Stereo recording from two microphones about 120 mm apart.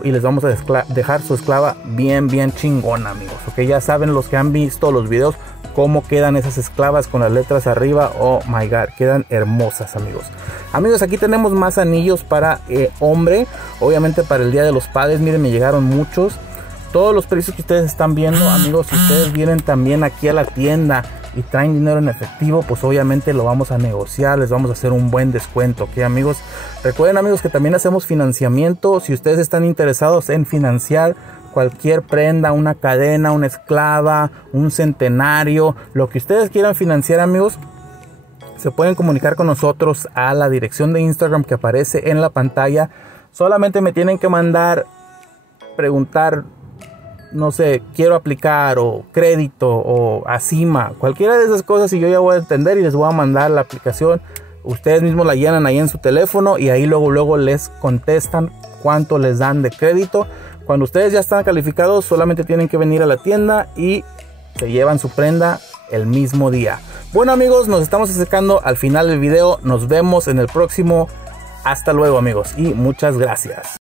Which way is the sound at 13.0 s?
40° right (ahead or behind).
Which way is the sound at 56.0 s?
60° right (ahead or behind).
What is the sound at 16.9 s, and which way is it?
Speech, 45° right (ahead or behind).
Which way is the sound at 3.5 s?
40° right (ahead or behind).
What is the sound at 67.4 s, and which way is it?
A man's voice, 60° right (ahead or behind).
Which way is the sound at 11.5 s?
20° right (ahead or behind).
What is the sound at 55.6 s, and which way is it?
Speech, 40° right (ahead or behind).